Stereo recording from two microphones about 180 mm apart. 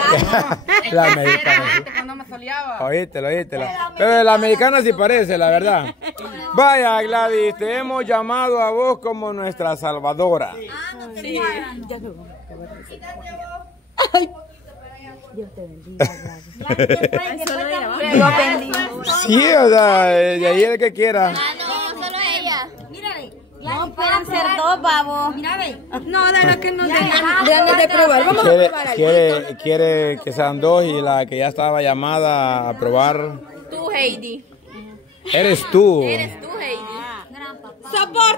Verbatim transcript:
La americana. Cuando me soleaba. Oístelo, oístelo. Pero la americana sí parece, la verdad. Vaya, Gladys, te hemos llamado a vos como nuestra salvadora. Ah, no te cuadran. Dios te bendiga, Gladys. Dios bendiga. Sí, o sea, de ahí el que quiera. Ah, no, solo ella. Mírale. No pueden ser dos, babos. Mírale. No, de verdad que no dejan de probar. Vamos a probar algo. Quiere, quiere que sean dos y la que ya estaba llamada a probar. Tú, Heidi. Eres tú. Eres tú, Heidi. Soporta.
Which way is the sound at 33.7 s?
55° right (ahead or behind).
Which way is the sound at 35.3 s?
30° left (ahead or behind).